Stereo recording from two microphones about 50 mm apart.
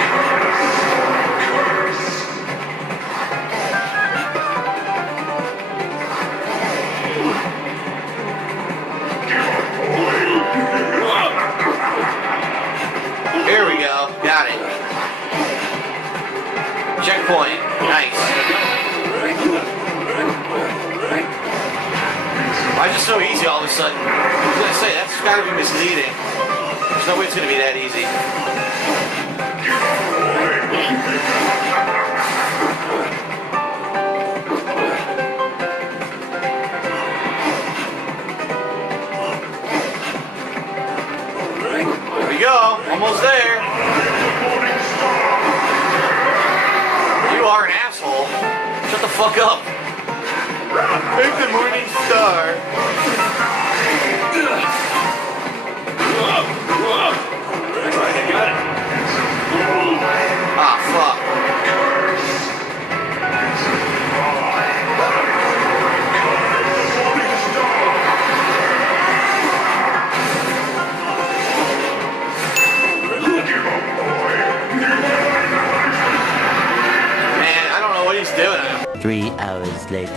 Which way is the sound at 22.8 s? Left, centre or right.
Right.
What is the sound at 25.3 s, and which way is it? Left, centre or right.
A man's voice, right.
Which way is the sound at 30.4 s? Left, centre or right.
Centre.